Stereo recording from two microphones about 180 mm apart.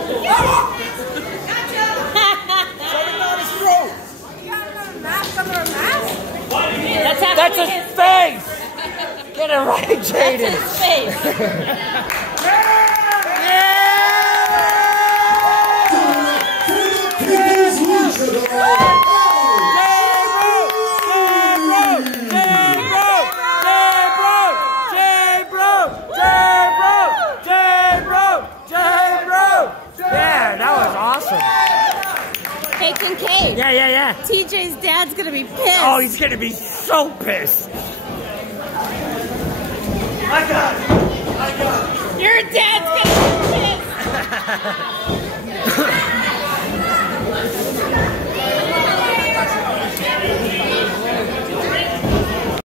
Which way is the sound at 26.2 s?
15° left (ahead or behind).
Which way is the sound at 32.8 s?
25° right (ahead or behind).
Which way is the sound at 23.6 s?
30° left (ahead or behind).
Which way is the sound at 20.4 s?
35° left (ahead or behind).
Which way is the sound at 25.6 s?
25° left (ahead or behind).